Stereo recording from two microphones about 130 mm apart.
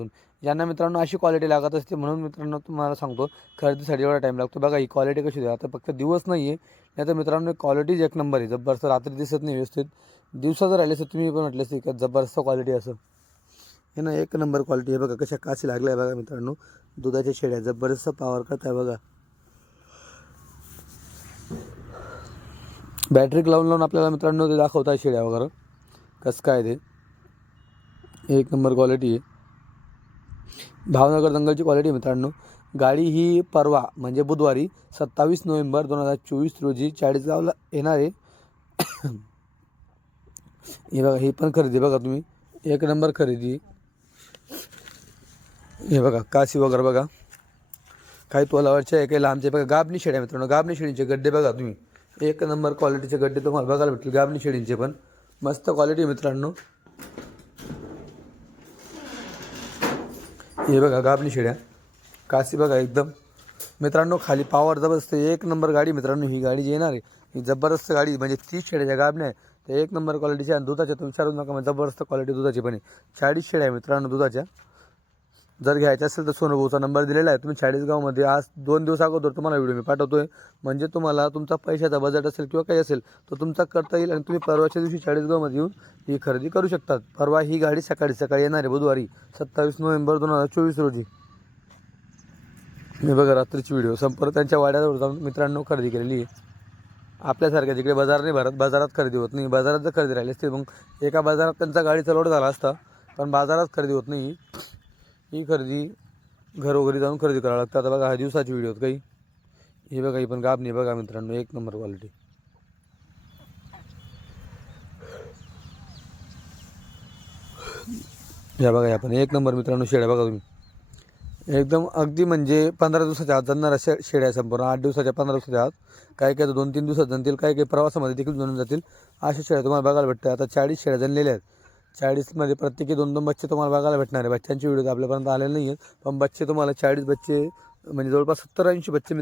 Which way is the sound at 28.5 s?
10° right (ahead or behind).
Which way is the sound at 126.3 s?
30° right (ahead or behind).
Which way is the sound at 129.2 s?
15° right (ahead or behind).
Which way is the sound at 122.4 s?
35° right (ahead or behind).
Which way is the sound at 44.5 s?
15° right (ahead or behind).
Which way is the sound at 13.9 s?
10° right (ahead or behind).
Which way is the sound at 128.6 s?
40° right (ahead or behind).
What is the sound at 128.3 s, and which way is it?
Speech, 25° right (ahead or behind).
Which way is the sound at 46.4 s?
Centre (ahead or behind).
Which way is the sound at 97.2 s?
10° right (ahead or behind).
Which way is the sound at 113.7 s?
50° left (ahead or behind).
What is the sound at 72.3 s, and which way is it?
Speech, centre (ahead or behind).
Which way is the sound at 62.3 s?
15° right (ahead or behind).